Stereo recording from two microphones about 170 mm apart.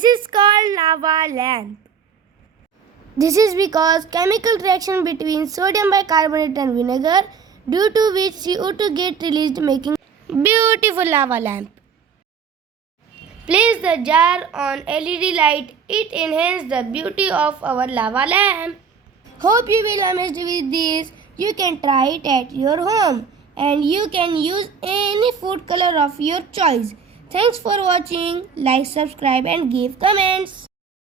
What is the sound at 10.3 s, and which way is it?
A child's voice, 10° right (ahead or behind).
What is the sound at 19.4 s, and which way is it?
A woman's voice, 20° right (ahead or behind).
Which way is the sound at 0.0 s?
25° right (ahead or behind).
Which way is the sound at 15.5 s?
5° right (ahead or behind).